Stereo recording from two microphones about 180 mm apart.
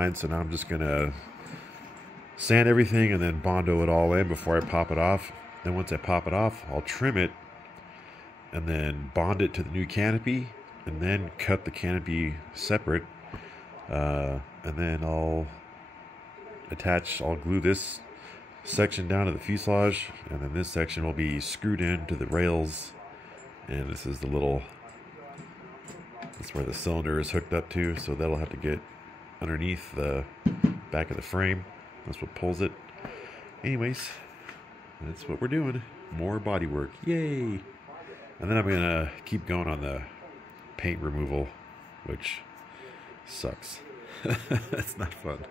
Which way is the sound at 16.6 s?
10° right (ahead or behind).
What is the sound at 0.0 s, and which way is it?
Speech, 15° right (ahead or behind).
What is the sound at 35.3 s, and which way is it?
Speech, centre (ahead or behind).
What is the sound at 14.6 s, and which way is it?
Speech, 15° right (ahead or behind).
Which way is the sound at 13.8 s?
Centre (ahead or behind).